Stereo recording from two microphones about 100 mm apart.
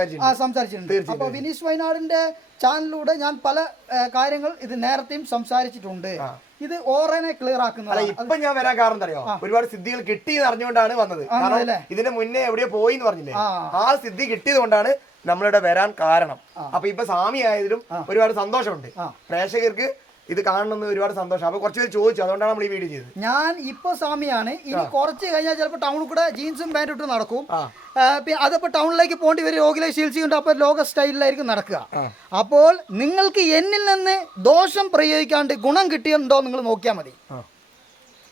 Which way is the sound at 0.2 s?
30° right (ahead or behind).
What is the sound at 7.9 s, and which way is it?
Speech, 30° left (ahead or behind).